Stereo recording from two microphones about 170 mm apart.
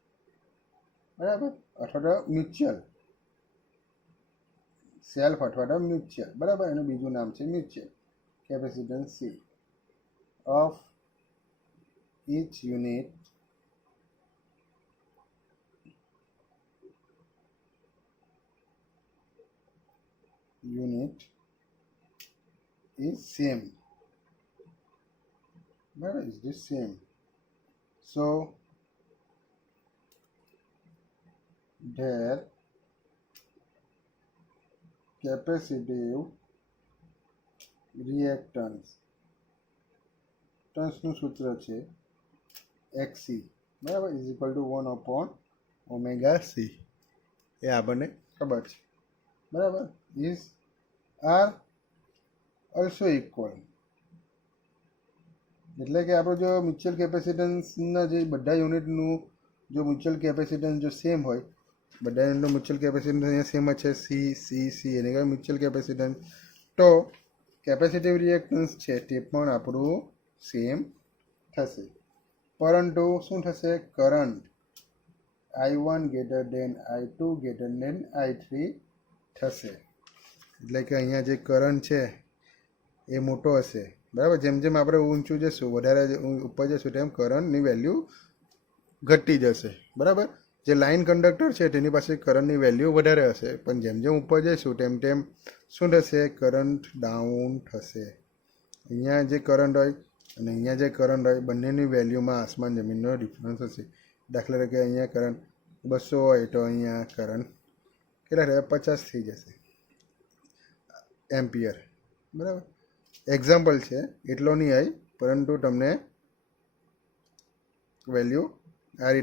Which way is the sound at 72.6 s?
60° left (ahead or behind).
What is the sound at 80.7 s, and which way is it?
Speech, 70° left (ahead or behind).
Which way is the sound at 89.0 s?
85° left.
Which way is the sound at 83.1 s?
70° left (ahead or behind).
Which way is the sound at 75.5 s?
60° left (ahead or behind).